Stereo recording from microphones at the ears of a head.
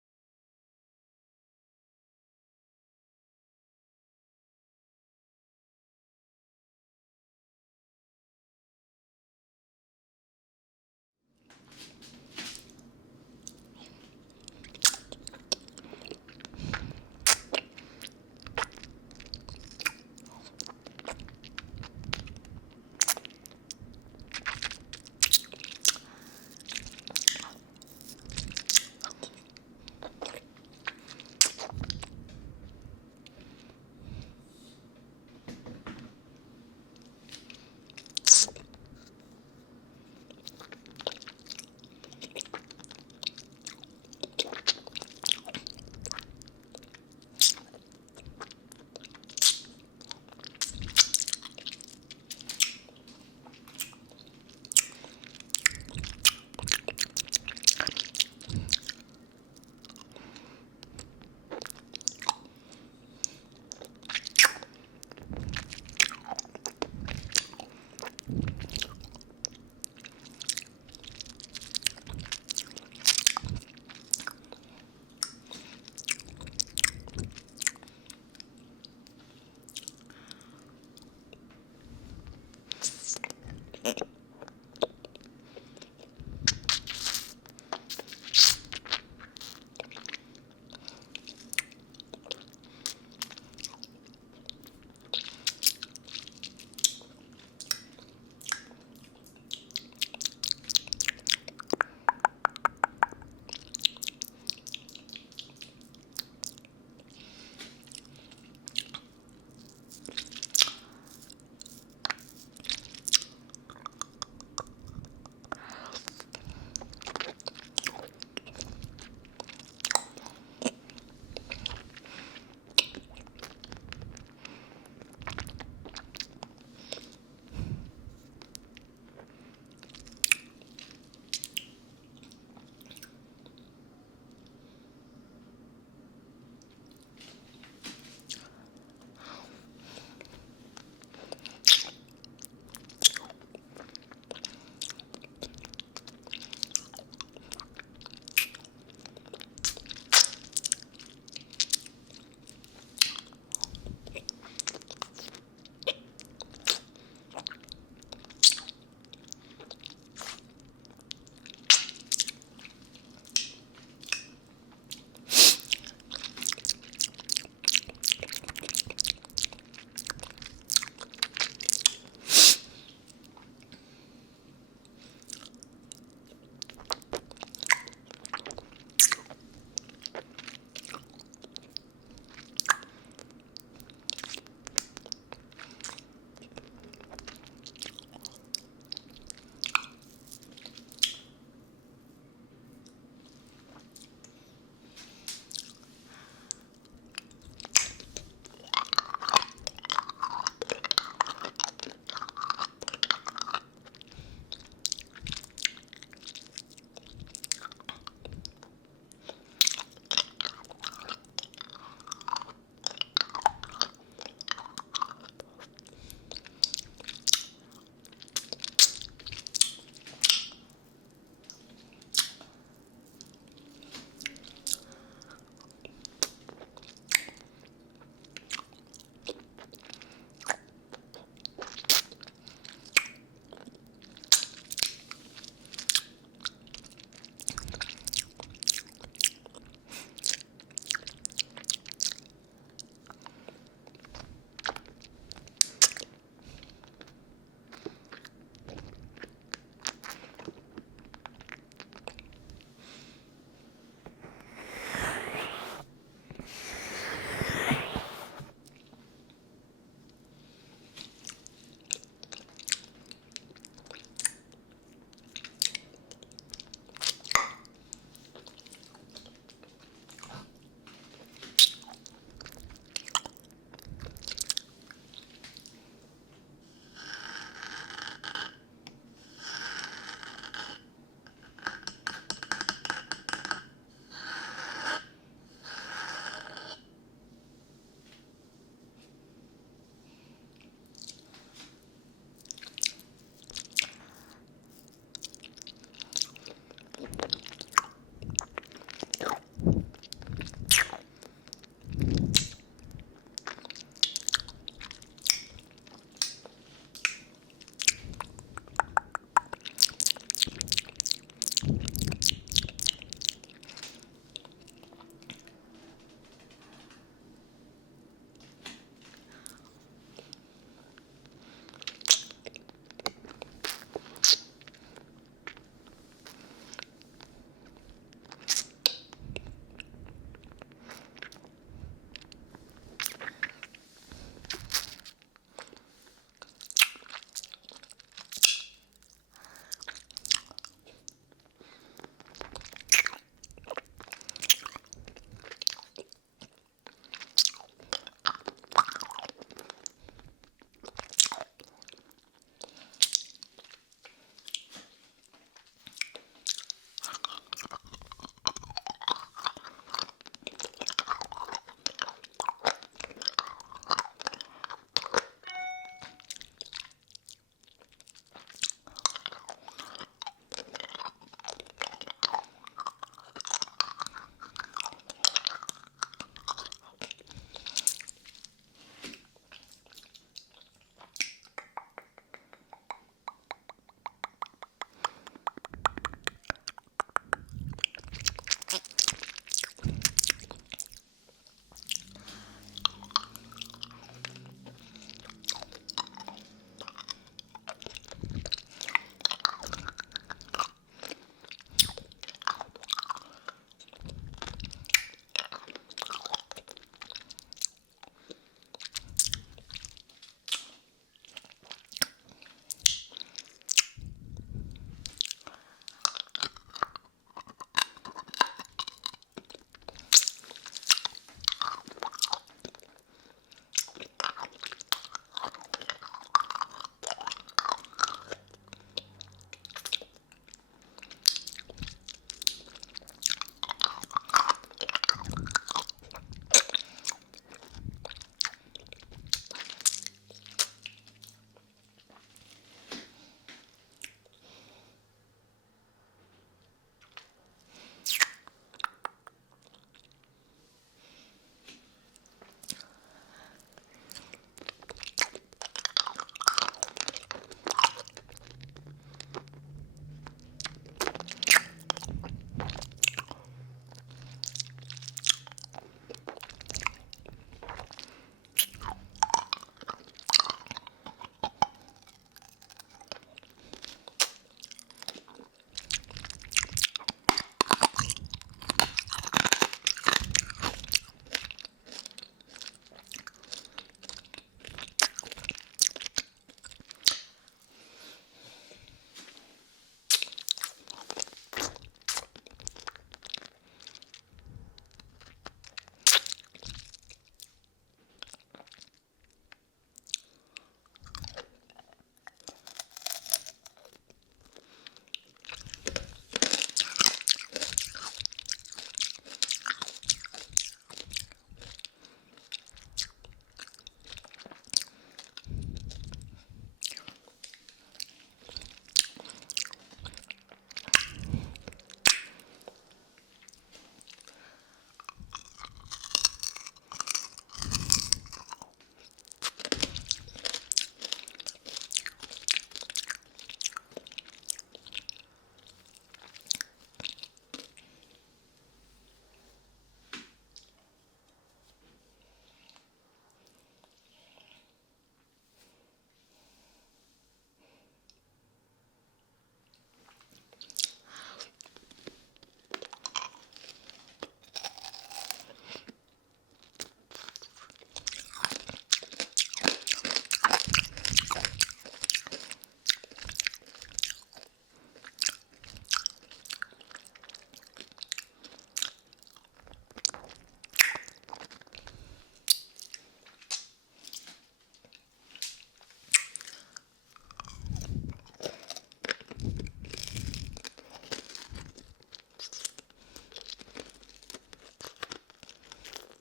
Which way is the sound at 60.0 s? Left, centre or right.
Right.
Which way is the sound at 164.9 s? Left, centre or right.
Right.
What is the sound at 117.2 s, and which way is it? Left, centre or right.
Chewing, right.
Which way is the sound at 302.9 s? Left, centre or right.
Left.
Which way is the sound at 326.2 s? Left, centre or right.
Right.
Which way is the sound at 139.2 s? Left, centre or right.
Left.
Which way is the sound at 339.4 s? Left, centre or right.
Right.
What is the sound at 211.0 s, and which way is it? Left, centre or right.
Chewing, left.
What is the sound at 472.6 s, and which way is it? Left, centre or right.
Tearing, right.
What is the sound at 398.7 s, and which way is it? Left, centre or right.
Chewing, left.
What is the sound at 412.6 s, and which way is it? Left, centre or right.
Squish, left.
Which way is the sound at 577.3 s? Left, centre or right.
Left.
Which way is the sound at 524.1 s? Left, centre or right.
Left.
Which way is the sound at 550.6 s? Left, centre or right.
Right.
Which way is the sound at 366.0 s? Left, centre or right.
Left.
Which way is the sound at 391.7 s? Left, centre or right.
Left.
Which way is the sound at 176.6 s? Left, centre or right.
Right.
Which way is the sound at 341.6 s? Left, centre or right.
Right.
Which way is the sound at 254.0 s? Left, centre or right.
Right.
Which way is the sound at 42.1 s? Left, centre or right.
Left.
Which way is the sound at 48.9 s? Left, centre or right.
Left.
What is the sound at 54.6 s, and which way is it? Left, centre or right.
Biting, right.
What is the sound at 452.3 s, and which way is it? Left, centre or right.
Biting, right.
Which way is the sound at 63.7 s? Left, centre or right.
Right.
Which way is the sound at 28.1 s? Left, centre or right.
Right.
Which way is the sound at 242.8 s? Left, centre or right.
Right.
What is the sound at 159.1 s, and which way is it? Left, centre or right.
Biting, left.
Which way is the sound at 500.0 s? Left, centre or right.
Left.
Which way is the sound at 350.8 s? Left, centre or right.
Right.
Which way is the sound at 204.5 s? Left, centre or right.
Left.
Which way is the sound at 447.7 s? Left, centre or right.
Right.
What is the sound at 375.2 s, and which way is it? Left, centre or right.
Chewing, left.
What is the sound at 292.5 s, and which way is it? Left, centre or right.
Biting, left.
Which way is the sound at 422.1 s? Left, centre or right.
Left.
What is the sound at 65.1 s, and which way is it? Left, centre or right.
Biting, right.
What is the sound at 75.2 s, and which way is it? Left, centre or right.
Chewing, left.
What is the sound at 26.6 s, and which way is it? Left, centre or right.
Biting, right.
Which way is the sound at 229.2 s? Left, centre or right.
Right.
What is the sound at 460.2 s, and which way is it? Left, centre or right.
Crunch, right.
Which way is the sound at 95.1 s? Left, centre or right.
Left.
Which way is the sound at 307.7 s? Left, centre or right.
Left.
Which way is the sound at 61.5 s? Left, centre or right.
Right.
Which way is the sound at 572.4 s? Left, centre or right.
Right.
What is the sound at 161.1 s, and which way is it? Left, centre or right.
Squish, left.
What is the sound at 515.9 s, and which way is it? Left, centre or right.
Chewing, left.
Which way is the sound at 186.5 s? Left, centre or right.
Right.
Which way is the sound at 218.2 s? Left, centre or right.
Left.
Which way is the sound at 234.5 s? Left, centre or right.
Right.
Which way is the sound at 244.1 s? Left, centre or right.
Right.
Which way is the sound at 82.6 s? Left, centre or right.
Left.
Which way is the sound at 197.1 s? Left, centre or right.
Left.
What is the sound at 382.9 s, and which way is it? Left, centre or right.
Beatboxing, right.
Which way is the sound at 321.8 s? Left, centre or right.
Right.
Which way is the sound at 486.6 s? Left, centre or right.
Right.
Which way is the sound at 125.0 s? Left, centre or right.
Right.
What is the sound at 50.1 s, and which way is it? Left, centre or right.
Biting, left.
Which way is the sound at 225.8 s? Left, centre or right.
Right.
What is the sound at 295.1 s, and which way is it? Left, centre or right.
Chewing, left.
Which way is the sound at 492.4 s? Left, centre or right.
Left.